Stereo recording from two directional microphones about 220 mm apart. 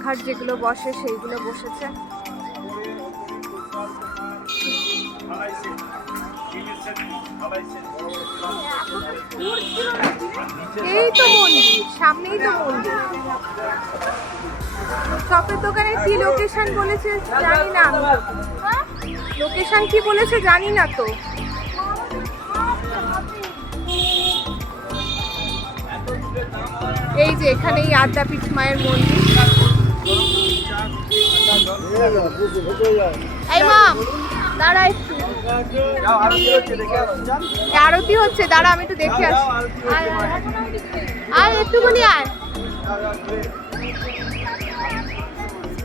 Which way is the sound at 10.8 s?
15° right (ahead or behind).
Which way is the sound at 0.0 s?
10° right (ahead or behind).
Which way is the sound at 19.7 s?
15° right (ahead or behind).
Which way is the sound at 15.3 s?
15° right (ahead or behind).